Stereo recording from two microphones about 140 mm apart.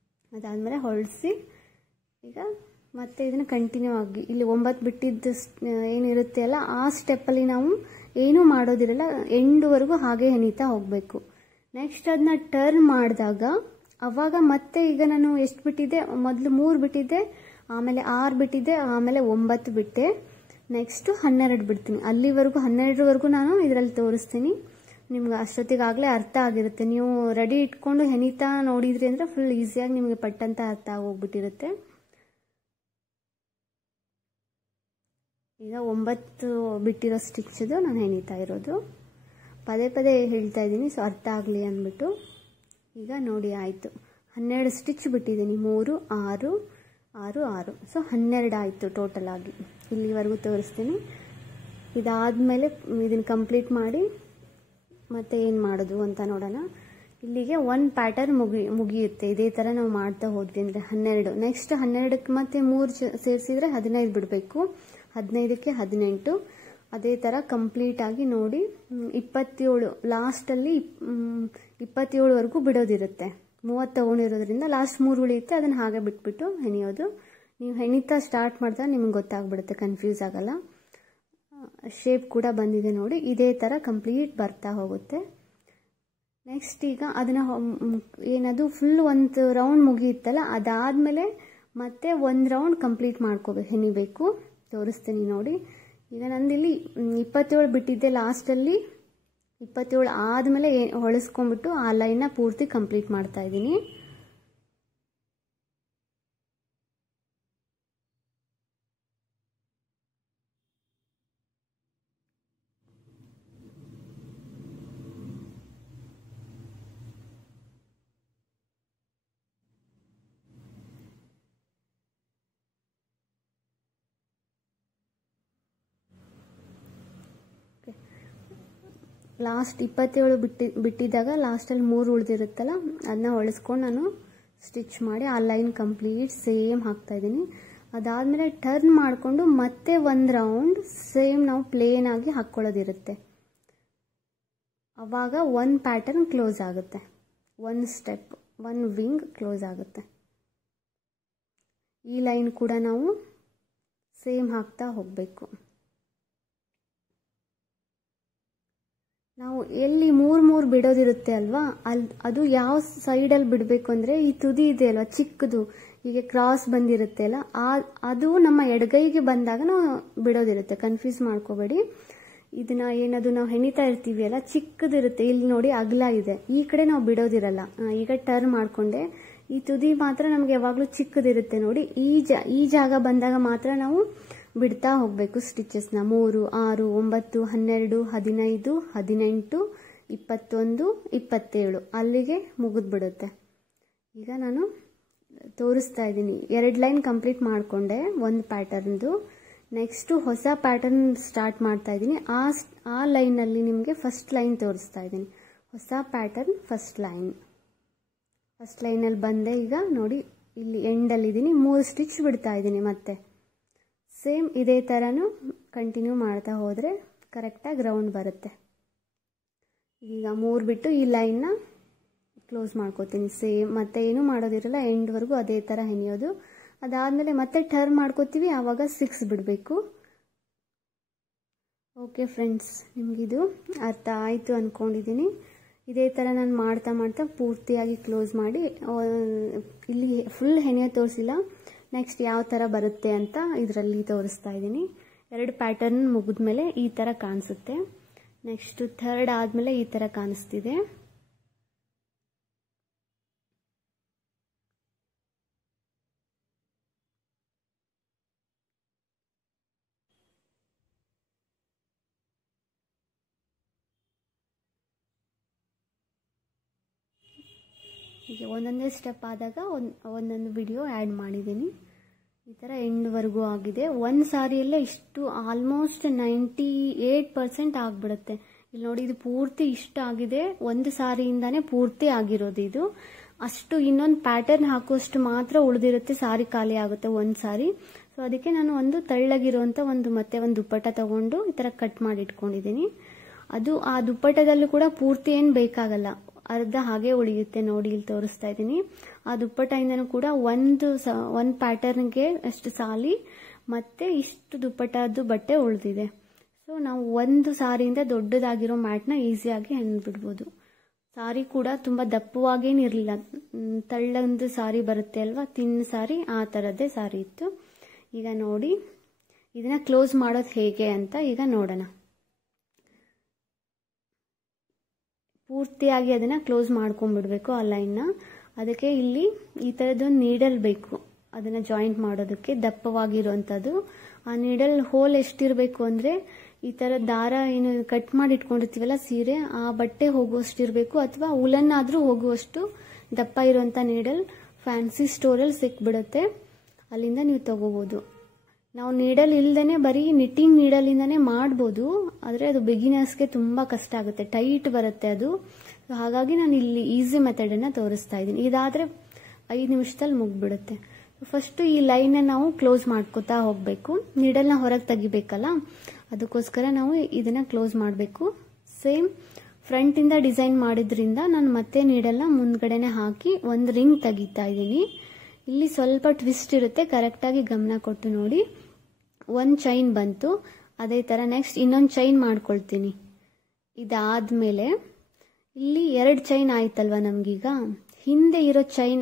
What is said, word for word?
ಅದಾದಮೇಲೆ ಹೊಳಿಸಿ ಈಗ ಮತ್ತೆ ಇದನ್ನು ಕಂಟಿನ್ಯೂ ಆಗಿ ಇಲ್ಲಿ ಒಂಬತ್ತು ಬಿಟ್ಟಿದ್ದು ಏನಿರುತ್ತೆ ಅಲ್ಲ ಆ ಸ್ಟೆಪ್ಪಲ್ಲಿ ನಾವು ಏನೂ ಮಾಡೋದಿರಲ್ಲ, ಎಂಡ್ವರೆಗೂ ಹಾಗೆ ಹೆಣಿತಾ ಹೋಗಬೇಕು. ನೆಕ್ಸ್ಟ್ ಅದನ್ನ ಟರ್ನ್ ಮಾಡಿದಾಗ ಅವಾಗ ಮತ್ತೆ ಈಗ ನಾನು ಎಷ್ಟು ಬಿಟ್ಟಿದ್ದೆ, ಮೊದಲು ಮೂರು ಬಿಟ್ಟಿದ್ದೆ, ಆಮೇಲೆ ಆರು ಬಿಟ್ಟಿದ್ದೆ, ಆಮೇಲೆ ಒಂಬತ್ತು ಬಿಟ್ಟೆ, ನೆಕ್ಸ್ಟು ಹನ್ನೆರಡು ಬಿಡ್ತೀನಿ. ಅಲ್ಲಿವರೆಗೂ ಹನ್ನೆರಡರವರೆಗೂ ನಾನು ಇದರಲ್ಲಿ ತೋರಿಸ್ತೀನಿ. ನಿಮ್ಗೆ ಅಷ್ಟೊತ್ತಿಗಾಗಲೇ ಅರ್ಥ ಆಗಿರುತ್ತೆ. ನೀವು ರೆಡಿ ಇಟ್ಕೊಂಡು ಹೆಣಿತಾ ನೋಡಿದ್ರಿ ಅಂದರೆ ಫುಲ್ ಈಸಿಯಾಗಿ ನಿಮಗೆ ಪಟ್ಟಂತ ಅರ್ಥ ಆಗೋಗ್ಬಿಟ್ಟಿರುತ್ತೆ. ಈಗ ಒಂಬತ್ತು ಬಿಟ್ಟಿರೋ ಸ್ಟಿಚ್ಚದು ನಾನು ಹೆಣಿತಾ ಇರೋದು. ಪದೇ ಪದೇ ಹೇಳ್ತಾ ಇದ್ದೀನಿ ಸೊ ಅರ್ಥ ಆಗಲಿ ಅಂದ್ಬಿಟ್ಟು. ಈಗ ನೋಡಿ ಆಯಿತು, ಹನ್ನೆರಡು ಸ್ಟಿಚ್ ಬಿಟ್ಟಿದ್ದೀನಿ. ಮೂರು ಆರು ಆರು ಆರು ಸೊ ಹನ್ನೆರಡು ಆಯಿತು ಟೋಟಲ್ ಆಗಿ. ಇಲ್ಲಿವರೆಗೂ ತೋರಿಸ್ತೀನಿ. ಇದಾದಮೇಲೆ ಇದನ್ನು ಕಂಪ್ಲೀಟ್ ಮಾಡಿ ಮತ್ತೆ ಏನು ಮಾಡೋದು ಅಂತ ನೋಡೋಣ. ಇಲ್ಲಿಗೆ ಒಂದು ಪ್ಯಾಟರ್ನ್ ಮುಗಿ ಮುಗಿಯುತ್ತೆ ಇದೇ ಥರ ನಾವು ಮಾಡ್ತಾ ಹೋದ್ವಿ ಅಂದರೆ ಹನ್ನೆರಡು. ನೆಕ್ಸ್ಟ್ ಹನ್ನೆರಡಕ್ಕೆ ಮತ್ತೆ ಮೂರು ಸೇರಿಸಿದ್ರೆ ಹದಿನೈದು ಬಿಡಬೇಕು, ಹದಿನೈದಕ್ಕೆ ಹದಿನೆಂಟು. ಅದೇ ಥರ ಕಂಪ್ಲೀಟಾಗಿ ನೋಡಿ ಇಪ್ಪತ್ತೇಳು ಲಾಸ್ಟಲ್ಲಿ ಇಪ್ಪತ್ತೇಳುವರೆಗೂ ಬಿಡೋದಿರುತ್ತೆ. ಮೂವತ್ತು ತೊಗೊಂಡಿರೋದ್ರಿಂದ ಲಾಸ್ಟ್ ಮೂರು ಉಳಿಯುತ್ತೆ, ಅದನ್ನು ಹಾಗೆ ಬಿಟ್ಬಿಟ್ಟು ಹೆಣಿಯೋದು. ನೀವು ಹೆಣಿತಾ ಸ್ಟಾರ್ಟ್ ಮಾಡಿದಾಗ ನಿಮ್ಗೆ ಗೊತ್ತಾಗ್ಬಿಡುತ್ತೆ, ಕನ್ಫ್ಯೂಸ್ ಆಗಲ್ಲ. ಶೇಪ್ ಕೂಡ ಬಂದಿದೆ ನೋಡಿ, ಇದೇ ಥರ ಕಂಪ್ಲೀಟ್ ಬರ್ತಾ ಹೋಗುತ್ತೆ. ನೆಕ್ಸ್ಟ್ ಈಗ ಅದನ್ನು ಏನದು ಫುಲ್ ಒಂದು ರೌಂಡ್ ಮುಗಿಯುತ್ತಲ್ಲ, ಅದಾದಮೇಲೆ ಮತ್ತೆ ಒಂದು ರೌಂಡ್ ಕಂಪ್ಲೀಟ್ ಮಾಡ್ಕೋಬೇಕು, ಹೆಣಿಬೇಕು. ತೋರಿಸ್ತೀನಿ ನೋಡಿ. ಈಗ ನಂದಿಲ್ಲಿ ಇಪ್ಪತ್ತೇಳು ಬಿಟ್ಟಿದ್ದೆ ಲಾಸ್ಟಲ್ಲಿ, ಇಪ್ಪತ್ತೇಳು ಆದಮೇಲೆ ಹೊಳಿಸ್ಕೊಂಡ್ಬಿಟ್ಟು ಆ ಲೈನ್ನ ಪೂರ್ತಿ ಕಂಪ್ಲೀಟ್ ಮಾಡ್ತಾ ಇದ್ದೀನಿ. ಲಾಸ್ಟ್ ಇಪ್ಪತ್ತೇಳು ಬಿಟ್ಟಿ ಬಿಟ್ಟಿದ್ದಾಗ ಲಾಸ್ಟಲ್ಲಿ ಮೂರು ಉಳಿದಿರುತ್ತಲ್ಲ ಅದನ್ನ ಹೊಳಿಸ್ಕೊಂಡು ನಾನು ಸ್ಟಿಚ್ ಮಾಡಿ ಆ ಲೈನ್ ಕಂಪ್ಲೀಟ್ ಸೇಮ್ ಹಾಕ್ತಾ ಇದ್ದೀನಿ. ಅದಾದಮೇಲೆ ಟರ್ನ್ ಮಾಡಿಕೊಂಡು ಮತ್ತೆ ಒಂದು ರೌಂಡ್ ಸೇಮ್ ನಾವು ಪ್ಲೇನ್ ಆಗಿ ಹಾಕ್ಕೊಳ್ಳೋದಿರುತ್ತೆ. ಆವಾಗ ಒಂದು ಪ್ಯಾಟರ್ನ್ ಕ್ಲೋಸ್ ಆಗುತ್ತೆ, ಒಂದು ಸ್ಟೆಪ್ ಒಂದು ವಿಂಗ್ ಕ್ಲೋಸ್ ಆಗುತ್ತೆ. ಈ ಲೈನ್ ಕೂಡ ನಾವು ಸೇಮ್ ಹಾಕ್ತಾ ಹೋಗಬೇಕು. ನಾವು ಎಲ್ಲಿ ಮೂರು ಮೂರು ಬಿಡೋದಿರುತ್ತೆ ಅಲ್ವಾ, ಅಲ್ಲಿ ಅದು ಯಾವ ಸೈಡಲ್ಲಿ ಬಿಡಬೇಕು ಅಂದರೆ ಈ ತುದಿ ಇದೆ ಅಲ್ವಾ ಚಿಕ್ಕದು, ಹೀಗೆ ಕ್ರಾಸ್ ಬಂದಿರುತ್ತೆ ಅಲ್ಲ, ಆ ಅದು ನಮ್ಮ ಎಡಗೈಗೆ ಬಂದಾಗ ನಾವು ಬಿಡೋದಿರುತ್ತೆ. ಕನ್ಫ್ಯೂಸ್ ಮಾಡ್ಕೋಬೇಡಿ. ಇದನ್ನ ಏನದು ನಾವು ಹೆಣಿತಾ ಇರ್ತೀವಿ ಅಲ್ಲ, ಚಿಕ್ಕದಿರುತ್ತೆ. ಇಲ್ಲಿ ನೋಡಿ ಅಗಲ ಇದೆ, ಈ ಕಡೆ ನಾವು ಬಿಡೋದಿರಲ್ಲ. ಈಗ ಟರ್ನ್ ಮಾಡಿಕೊಂಡೆ, ಈ ತುದಿ ಮಾತ್ರ ನಮ್ಗೆ ಯಾವಾಗಲೂ ಚಿಕ್ಕದಿರುತ್ತೆ ನೋಡಿ, ಈ ಜಾ ಈ ಜಾಗ ಬಂದಾಗ ಮಾತ್ರ ನಾವು ಬಿಡ್ತಾ ಹೋಗಬೇಕು ಸ್ಟಿಚಸ್ನ. ಮೂರು ಆರು ಒಂಬತ್ತು ಹನ್ನೆರಡು ಹದಿನೈದು ಹದಿನೆಂಟು ಇಪ್ಪತ್ತೊಂದು ಇಪ್ಪತ್ತೇಳು ಅಲ್ಲಿಗೆ ಮುಗಿದ್ಬಿಡುತ್ತೆ. ಈಗ ನಾನು ತೋರಿಸ್ತಾ ಇದ್ದೀನಿ. ಎರಡು ಲೈನ್ ಕಂಪ್ಲೀಟ್ ಮಾಡಿಕೊಂಡೆ ಒಂದು ಪ್ಯಾಟರ್ನ್ದು. ನೆಕ್ಸ್ಟು ಹೊಸ ಪ್ಯಾಟರ್ನ್ ಸ್ಟಾರ್ಟ್ ಮಾಡ್ತಾ ಇದ್ದೀನಿ. ಆ ಆ ಲೈನಲ್ಲಿ ನಿಮಗೆ ಫಸ್ಟ್ ಲೈನ್ ತೋರಿಸ್ತಾ ಇದ್ದೀನಿ. ಹೊಸ ಪ್ಯಾಟರ್ನ್ ಫಸ್ಟ್ ಲೈನ್. ಫಸ್ಟ್ ಲೈನಲ್ಲಿ ಬಂದೆ. ಈಗ ನೋಡಿ ಇಲ್ಲಿ ಎಂಡಲ್ಲಿದ್ದೀನಿ, ಮೂರು ಸ್ಟಿಚ್ ಬಿಡ್ತಾ ಇದ್ದೀನಿ. ಮತ್ತೆ ಸೇಮ್ ಇದೇ ಥರನೂ ಕಂಟಿನ್ಯೂ ಮಾಡ್ತಾ ಹೋದರೆ ಕರೆಕ್ಟಾಗಿ ರೌಂಡ್ ಬರುತ್ತೆ. ಈಗ ಮೂರು ಬಿಟ್ಟು ಈ ಲೈನ್ನ ಕ್ಲೋಸ್ ಮಾಡ್ಕೋತೀನಿ. ಸೇಮ್ ಮತ್ತೆ ಏನೂ ಮಾಡೋದಿರಲ್ಲ, ಎಂಡ್ವರೆಗೂ ಅದೇ ಥರ ಹೆಣಿಯೋದು. ಅದಾದಮೇಲೆ ಮತ್ತೆ ಟರ್ನ್ ಮಾಡ್ಕೋತೀವಿ, ಆವಾಗ ಸಿಕ್ಸ್ ಬಿಡಬೇಕು. ಓಕೆ ಫ್ರೆಂಡ್ಸ್, ನಿಮಗಿದು ಅರ್ಥ ಆಯಿತು ಅಂದ್ಕೊಂಡಿದ್ದೀನಿ. ಇದೇ ಥರ ನಾನು ಮಾಡ್ತಾ ಮಾಡ್ತಾ ಪೂರ್ತಿಯಾಗಿ ಕ್ಲೋಸ್ ಮಾಡಿ, ಇಲ್ಲಿ ಫುಲ್ ಹೆಣೆಯೋ ತೋರಿಸಿಲ್ಲ, ನೆಕ್ಸ್ಟ್ ಯಾವ ಥರ ಬರುತ್ತೆ ಅಂತ ಇದರಲ್ಲಿ ತೋರಿಸ್ತಾ ಇದ್ದೀನಿ. ಎರಡು ಪ್ಯಾಟರ್ನ್ ಮುಗಿದ್ಮೇಲೆ ಈ ಥರ ಕಾಣಿಸುತ್ತೆ. ನೆಕ್ಸ್ಟು ಥರ್ಡ್ ಆದಮೇಲೆ ಈ ಥರ ಕಾಣಿಸ್ತಿದೆ. ಹೀಗೆ ಒಂದೊಂದೇ ಸ್ಟೆಪ್ ಆದಾಗ ಒಂದು ಒಂದೊಂದು ವಿಡಿಯೋ ಆ್ಯಡ್ ಮಾಡಿದ್ದೀನಿ. ಈ ಥರ ಎಂಡ್ವರೆಗೂ ಆಗಿದೆ. ಒಂದು ಸಾರಿಯಲ್ಲೇ ಇಷ್ಟು ಆಲ್ಮೋಸ್ಟ್ ನೈಂಟಿ ಏಟ್ ಪರ್ಸೆಂಟ್ ಆಗಿಬಿಡುತ್ತೆ. ಇಲ್ಲಿ ನೋಡಿ, ಇದು ಪೂರ್ತಿ ಇಷ್ಟು ಆಗಿದೆ. ಒಂದು ಸಾರಿಯಿಂದಾನೇ ಪೂರ್ತಿ ಆಗಿರೋದು ಇದು. ಅಷ್ಟು ಇನ್ನೊಂದು ಪ್ಯಾಟರ್ನ್ ಹಾಕುವಷ್ಟು ಮಾತ್ರ ಉಳಿದಿರುತ್ತೆ, ಸಾರಿ ಖಾಲಿ ಆಗುತ್ತೆ ಒಂದು ಸಾರಿ. ಸೊ ಅದಕ್ಕೆ ನಾನು ಒಂದು ತೆಳ್ಳಗಿರುವಂಥ ಒಂದು ಮತ್ತೆ ಒಂದು ದುಪ್ಪಟ್ಟ ತಗೊಂಡು ಈ ಥರ ಕಟ್ ಮಾಡಿ ಇಟ್ಕೊಂಡಿದ್ದೀನಿ. ಅದು ಆ ದುಪ್ಪಟ್ಟದಲ್ಲೂ ಕೂಡ ಪೂರ್ತಿ ಏನು ಬೇಕಾಗಲ್ಲ, ಅರ್ಧ ಹಾಗೆ ಉಳಿಯುತ್ತೆ. ನೋಡಿ ಇಲ್ಲಿ ತೋರಿಸ್ತಾ ಇದ್ದೀನಿ. ಆ ದುಪ್ಪಟ್ಟೆಯಿಂದನೂ ಕೂಡ ಒಂದು ಸ ಒಂದು ಪ್ಯಾಟರ್ನ್ಗೆ ಅಷ್ಟು ಸಾಲಿ ಮತ್ತೆ ಇಷ್ಟು ದುಪ್ಪಟ್ಟದ್ದು ಬಟ್ಟೆ ಉಳಿದಿದೆ. ಸೊ ನಾವು ಒಂದು ಸಾರಿಯಿಂದ ದೊಡ್ಡದಾಗಿರೋ ಮ್ಯಾಟ್ನ ಈಸಿಯಾಗಿ ಹೆಣ್ಬಿಡ್ಬೋದು. ಸಾರಿ ಕೂಡ ತುಂಬ ದಪ್ಪವಾಗೇನಿರಲಿಲ್ಲ, ತಳ್ಳೊಂದು ಸಾರಿ ಬರುತ್ತೆ ಅಲ್ವಾ, ತಿನ್ನ ಸಾರಿ, ಆ ಥರದ್ದೇ ಸಾರಿ ಇತ್ತು. ಈಗ ನೋಡಿ ಇದನ್ನ ಕ್ಲೋಸ್ ಮಾಡೋದು ಹೇಗೆ ಅಂತ ಈಗ ನೋಡೋಣ. ಪೂರ್ತಿಯಾಗಿ ಅದನ್ನು ಕ್ಲೋಸ್ ಮಾಡ್ಕೊಂಡ್ಬಿಡ್ಬೇಕು ಆ ಲೈನ್ನ. ಅದಕ್ಕೆ ಇಲ್ಲಿ ಈ ಥರದ್ದೊಂದು ನೀಡಲ್ ಬೇಕು ಅದನ್ನು ಜಾಯಿಂಟ್ ಮಾಡೋದಕ್ಕೆ, ದಪ್ಪವಾಗಿರುವಂಥದ್ದು. ಆ ನೀಡಲ್ ಹೋಲ್ ಎಷ್ಟಿರಬೇಕು ಅಂದರೆ ಈ ಥರ ದಾರ ಏನು ಕಟ್ ಮಾಡಿ ಇಟ್ಕೊಂಡಿರ್ತೀವಲ್ಲ ಸೀರೆ, ಆ ಬಟ್ಟೆ ಹೋಗುವಷ್ಟಿರಬೇಕು, ಅಥವಾ ಉಲನ್ ಆದರೂ ಹೋಗುವಷ್ಟು ದಪ್ಪ ಇರುವಂಥ ನೀಡಲ್ ಫ್ಯಾನ್ಸಿ ಸ್ಟೋರಲ್ಲಿ ಸಿಕ್ಬಿಡುತ್ತೆ. ಅಲ್ಲಿಂದ ನೀವು ತಗೋಬೋದು. ನಾವು ನೀಡಲ್ ಇಲ್ದೇ ಬರೀ ನಿಟ್ಟಿಂಗ್ ನೀಡಲಿಂದನೇ ಮಾಡ್ಬೋದು, ಆದರೆ ಅದು ಬಿಗಿನರ್ಸ್ಗೆ ತುಂಬ ಕಷ್ಟ ಆಗುತ್ತೆ, ಟೈಟ್ ಬರುತ್ತೆ ಅದು. ಹಾಗಾಗಿ ನಾನು ಇಲ್ಲಿ ಈಸಿ ಮೆಥಡನ್ನು ತೋರಿಸ್ತಾ ಇದ್ದೀನಿ. ಇದಾದರೆ ಐದು ನಿಮಿಷದಲ್ಲಿ ಮುಗಿಬಿಡುತ್ತೆ. ಫಸ್ಟು ಈ ಲೈನ್ನ ನಾವು ಕ್ಲೋಸ್ ಮಾಡ್ಕೋತಾ ಹೋಗಬೇಕು. ನೀಡಲ್ನ ಹೊರಗೆ ತೆಗಿಬೇಕಲ್ಲ, ಅದಕ್ಕೋಸ್ಕರ ನಾವು ಇದನ್ನು ಕ್ಲೋಸ್ ಮಾಡಬೇಕು. ಸೇಮ್ ಫ್ರಂಟಿಂದ ಡಿಸೈನ್ ಮಾಡಿದ್ರಿಂದ ನಾನು ಮತ್ತೆ ನೀಡಲ್ನ ಮುಂದ್ಗಡೆನೆ ಹಾಕಿ ಒಂದು ರಿಂಗ್ ತೆಗಿತಾ ಇದ್ದೀನಿ. ಇಲ್ಲಿ ಸ್ವಲ್ಪ ಟ್ವಿಸ್ಟ್ ಇರುತ್ತೆ, ಕರೆಕ್ಟಾಗಿ ಗಮನ ಕೊಟ್ಟು ನೋಡಿ. ಒಂದು ಚೈನ್ ಬಂತು, ಅದೇ ಥರ ನೆಕ್ಸ್ಟ್ ಇನ್ನೊಂದು ಚೈನ್ ಮಾಡ್ಕೊಳ್ತೀನಿ. ಇದಾದಮೇಲೆ ಇಲ್ಲಿ ಎರಡು ಚೈನ್ ಆಯ್ತಲ್ವ ನಮಗೀಗ, ಹಿಂದೆ ಇರೋ ಚೈನ್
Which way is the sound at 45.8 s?
15° left (ahead or behind).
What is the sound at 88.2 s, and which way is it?
A woman's voice, 25° left (ahead or behind).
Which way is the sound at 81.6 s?
15° left (ahead or behind).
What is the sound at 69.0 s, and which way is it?
A woman's voice, 15° left (ahead or behind).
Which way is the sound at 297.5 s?
15° left (ahead or behind).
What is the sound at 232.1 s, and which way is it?
A woman's voice, 30° left (ahead or behind).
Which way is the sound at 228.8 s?
25° left (ahead or behind).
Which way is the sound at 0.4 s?
15° left (ahead or behind).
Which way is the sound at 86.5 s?
15° left (ahead or behind).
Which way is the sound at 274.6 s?
15° left (ahead or behind).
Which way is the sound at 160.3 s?
25° left (ahead or behind).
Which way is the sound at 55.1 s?
30° left (ahead or behind).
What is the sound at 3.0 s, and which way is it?
A woman's voice, 20° left (ahead or behind).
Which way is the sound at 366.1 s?
25° left (ahead or behind).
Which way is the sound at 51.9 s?
25° left (ahead or behind).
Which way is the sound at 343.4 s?
20° left (ahead or behind).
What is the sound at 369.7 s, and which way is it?
A woman's voice, 20° left (ahead or behind).